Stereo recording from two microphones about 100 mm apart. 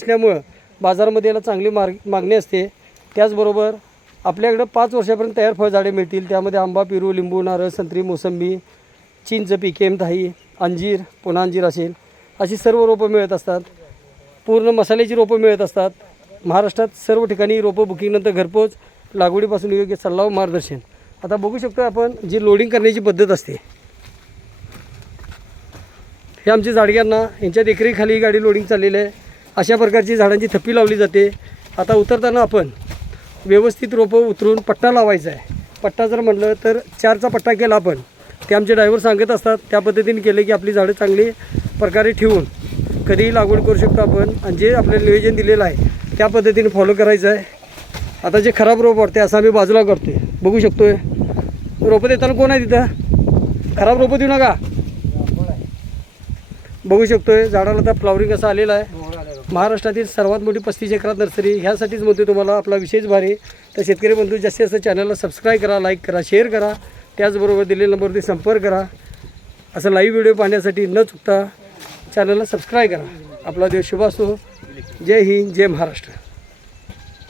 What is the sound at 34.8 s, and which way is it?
Speech, 25° right (ahead or behind).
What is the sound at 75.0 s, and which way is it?
Speech, 35° right (ahead or behind).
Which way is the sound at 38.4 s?
20° right (ahead or behind).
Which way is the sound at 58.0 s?
15° right (ahead or behind).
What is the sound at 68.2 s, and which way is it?
Speech, 25° right (ahead or behind).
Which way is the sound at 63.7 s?
25° right (ahead or behind).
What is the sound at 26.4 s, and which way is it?
Speech, 15° right (ahead or behind).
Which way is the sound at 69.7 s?
20° right (ahead or behind).